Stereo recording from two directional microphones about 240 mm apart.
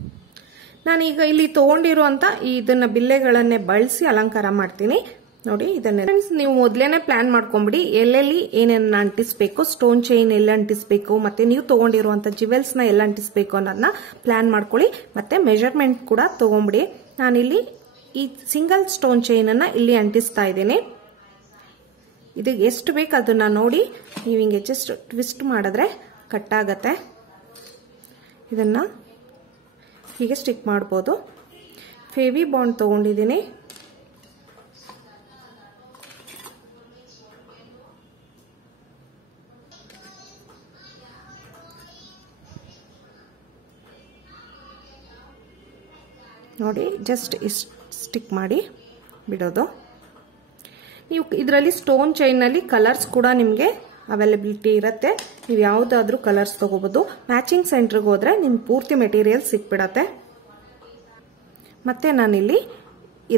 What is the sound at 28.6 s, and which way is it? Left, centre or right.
Speech, right.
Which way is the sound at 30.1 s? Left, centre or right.
Right.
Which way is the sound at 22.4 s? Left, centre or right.
Right.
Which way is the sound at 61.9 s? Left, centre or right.
Right.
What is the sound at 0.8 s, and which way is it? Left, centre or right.
A woman's voice, right.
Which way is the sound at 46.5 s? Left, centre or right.
Right.